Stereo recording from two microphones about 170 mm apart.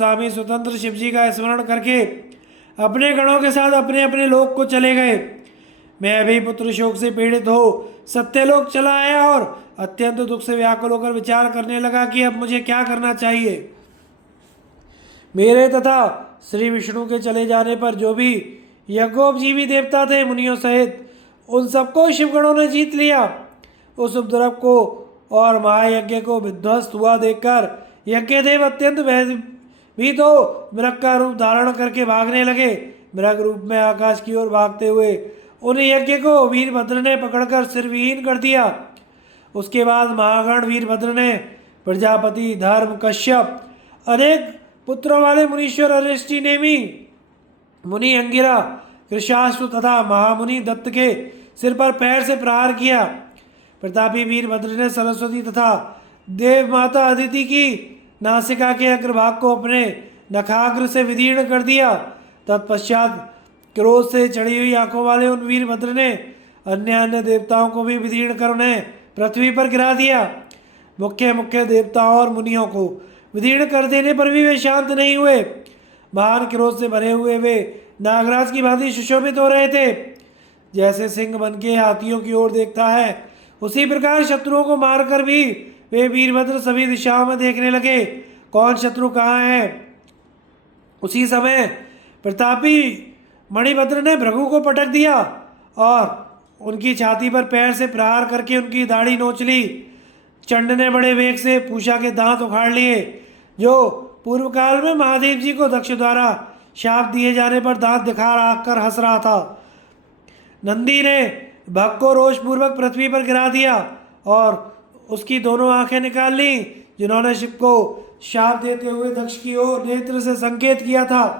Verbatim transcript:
स्वामी स्वतंत्र शिव जी का स्मरण करके अपने गणों के साथ अपने अपने लोक को चले गए। मैं भी पुत्र शोक से पीड़ित हो सत्यलोक चला आया और अत्यंत दुख से व्याकुल होकर विचार करने लगा कि अब मुझे क्या करना चाहिए। मेरे तथा श्री विष्णु के चले जाने पर जो भी यज्ञोपजीवी देवता थे मुनियों सहित उन सबको शिवगणों ने जीत लिया। उस उपद्रव को और महायज्ञ को विध्वस्त हुआ देखकर यज्ञदेव अत्यंत भयभीत हो मृग का रूप धारण करके भागने लगे। मृग रूप में आकाश की ओर भागते हुए उन यज्ञ को वीरभद्र ने पकड़कर सिरविहीन कर दिया। उसके बाद महागण वीरभद्र ने प्रजापति, धर्म, कश्यप, अनेक पुत्रों वाले मुनीश्वर अरिष्टि नेमी, मुनि अंगिरा, कृशाश्व तथा महामुनि दत्त के सिर पर पैर से प्रहार किया। प्रतापी वीरभद्र ने सरस्वती तथा देव माता अदिति की नासिका के अग्रभाग को अपने नखाग्र से विदीर्ण कर दिया। तत्पश्चात क्रोध से चढ़ी हुई आंखों वाले उन वीरभद्र ने अन्य अन्य देवताओं को भी विदीर्ण कर उन्हें पृथ्वी पर गिरा दिया। मुख्य मुख्य देवताओं और मुनियों को विदीर्ण कर देने पर भी वे शांत नहीं हुए। महान क्रोध से भरे हुए वे नागराज की भांति सुशोभित हो रहे थे। जैसे सिंह बन के हाथियों की ओर देखता है उसी प्रकार शत्रुओं को मारकर भी वे वीरभद्र सभी दिशाओं में देखने लगे, कौन शत्रु कहाँ है। उसी समय प्रतापी मणिभद्र ने भृगु को पटक दिया और उनकी छाती पर पैर से प्रहार करके उनकी दाढ़ी नोच ली। चंड ने बड़े वेग से पूषा के दांत उखाड़ लिए, जो पूर्व काल में महादेव जी को दक्ष द्वारा शाप दिए जाने पर दांत दिखा कर हंस रहा था। नंदी ने भग को रोषपूर्वक पृथ्वी पर गिरा दिया और उसकी दोनों आंखें निकाल ली, जिन्होंने शिव को शाप देते हुए दक्ष की ओर नेत्र से संकेत किया था।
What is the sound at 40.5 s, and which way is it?
Speech, 35° right (ahead or behind).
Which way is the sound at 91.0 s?
35° right (ahead or behind).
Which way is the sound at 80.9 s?
40° right (ahead or behind).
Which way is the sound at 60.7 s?
35° right (ahead or behind).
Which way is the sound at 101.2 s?
40° right (ahead or behind).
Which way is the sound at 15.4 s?
35° right (ahead or behind).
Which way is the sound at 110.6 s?
40° right (ahead or behind).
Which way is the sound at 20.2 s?
35° right (ahead or behind).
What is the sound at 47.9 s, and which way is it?
Speech, 35° right (ahead or behind).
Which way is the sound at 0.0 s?
40° right (ahead or behind).